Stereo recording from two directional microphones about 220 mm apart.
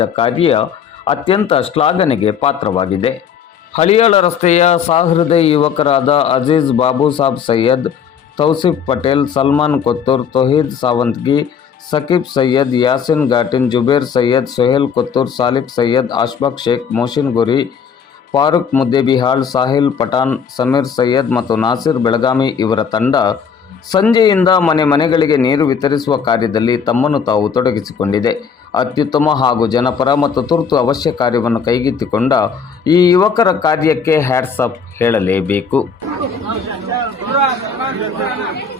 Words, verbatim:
ಕಾರ್ಯ ಅತ್ಯಂತ ಶ್ಲಾಘನೆಗೆ ಪಾತ್ರವಾಗಿದೆ. ಹಳಿಯಾಳ ರಸ್ತೆಯ ಸಹೃದಯ ಯುವಕರಾದ ಅಜೀಜ್ ಬಾಬು ಸಾಬ್ ಸೈಯದ್, ತೌಸಿಫ್ ಪಟೇಲ್, ಸಲ್ಮಾನ್ ಕೊತ್ತೂರ್, ತೌಹೀದ್ ಸಾವಂತ್ಗಿ, ಸಕೀಬ್ ಸೈಯದ್, ಯಾಸಿನ್ ಘಾಟಿನ್, ಜುಬೇರ್ ಸೈಯದ್, ಸೊಹೇಲ್ ಕೊತ್ತೂರ್, ಸಾಲಿಕ್ ಸೈಯದ್, ಅಶ್ಫಾಕ್ ಶೇಖ್, ಮೋಶಿನ್ ಗುರಿ, ಫಾರೂಕ್ ಮುದ್ದೇಬಿಹಾಳ್, ಸಾಹಿಲ್ ಪಠಾಣ್, ಸಮೀರ್ ಸೈಯದ್ ಮತ್ತು ನಾಸಿರ್ ಬೆಳಗಾವಿ ಇವರ ತಂಡ ಸಂಜೆಯಿಂದ ಮನೆ ಮನೆಗಳಿಗೆ ನೀರು ವಿತರಿಸುವ ಕಾರ್ಯದಲ್ಲಿ ತಮ್ಮನ್ನು ತಾವು ತೊಡಗಿಸಿಕೊಂಡಿದೆ. ಅತ್ಯುತ್ತಮ ಹಾಗೂ ಜನಪರ ಮತ್ತು ತುರ್ತು ಅವಶ್ಯ ಕಾರ್ಯವನ್ನು ಕೈಗೆತ್ತಿಕೊಂಡ ಈ ಯುವಕರ ಕಾರ್ಯಕ್ಕೆ ಹ್ಯಾಟ್ಸ್ ಆಫ್ ಹೇಳಲೇಬೇಕು.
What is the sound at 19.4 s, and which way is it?
Speech, 20° left (ahead or behind).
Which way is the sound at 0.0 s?
25° left (ahead or behind).